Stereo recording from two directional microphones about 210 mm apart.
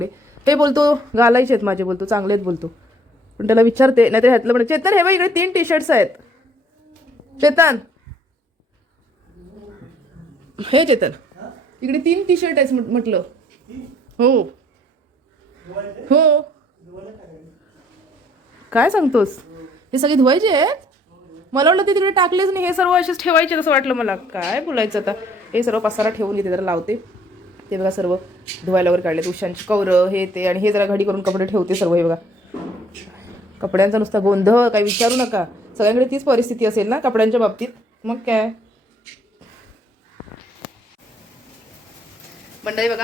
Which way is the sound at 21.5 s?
20° right (ahead or behind).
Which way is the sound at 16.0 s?
45° right (ahead or behind).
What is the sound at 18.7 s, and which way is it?
Speech, 5° right (ahead or behind).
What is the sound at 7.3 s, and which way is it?
Speech, 15° right (ahead or behind).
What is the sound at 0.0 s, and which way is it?
Speech, 15° right (ahead or behind).